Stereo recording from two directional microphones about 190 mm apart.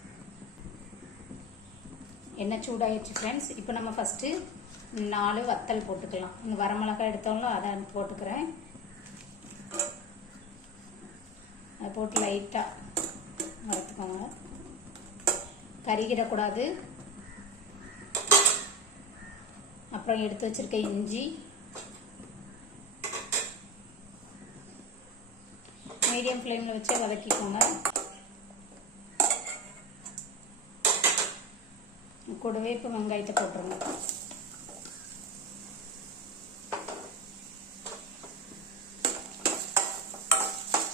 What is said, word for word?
எண்ணெய் சூடாயிடுச்சு ஃப்ரெண்ட்ஸ். இப்போ நம்ம ஃபஸ்ட்டு நாலு வத்தல் போட்டுக்கலாம். இங்கே வரமிளகாய் எடுத்தோம்ல அதை போட்டுக்கிறேன். அதை போட்டு லைட்டாக வறுத்துக்கோங்க, கருகிடக்கூடாது. அப்புறம் எடுத்து வச்சிருக்க இஞ்சி, மீடியம் ஃப்ளேமில் வச்சு வதக்கிக்கோங்க. கூடவே இப்போ வெங்காயத்தை போட்டுருங்க.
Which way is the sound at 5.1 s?
35° left (ahead or behind).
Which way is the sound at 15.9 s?
40° left (ahead or behind).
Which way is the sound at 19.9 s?
35° left (ahead or behind).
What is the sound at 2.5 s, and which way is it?
A woman's voice, 35° left (ahead or behind).